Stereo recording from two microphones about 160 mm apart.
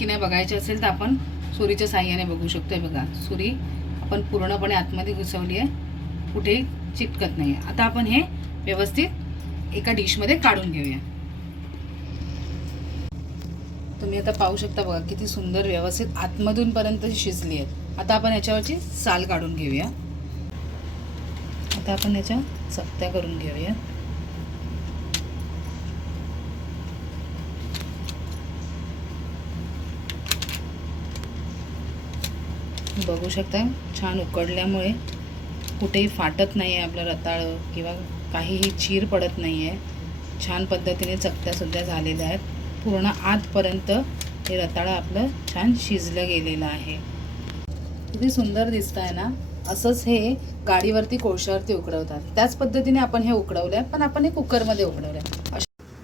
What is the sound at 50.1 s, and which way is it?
Speech, 45° right (ahead or behind).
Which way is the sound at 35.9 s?
45° right (ahead or behind).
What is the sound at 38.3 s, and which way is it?
Speech, 50° right (ahead or behind).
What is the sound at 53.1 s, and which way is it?
Speech, 5° right (ahead or behind).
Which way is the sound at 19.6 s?
50° right (ahead or behind).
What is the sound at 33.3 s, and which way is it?
Speech, 50° right (ahead or behind).